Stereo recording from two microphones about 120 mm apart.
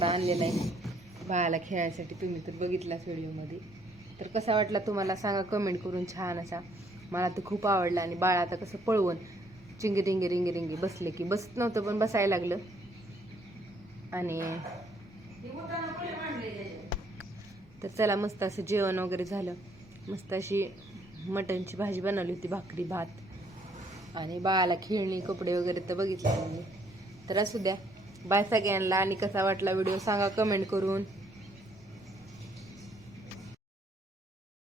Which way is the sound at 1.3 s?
85° right.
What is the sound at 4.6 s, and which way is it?
A woman's voice, 30° right (ahead or behind).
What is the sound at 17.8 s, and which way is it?
A woman's voice, 25° right (ahead or behind).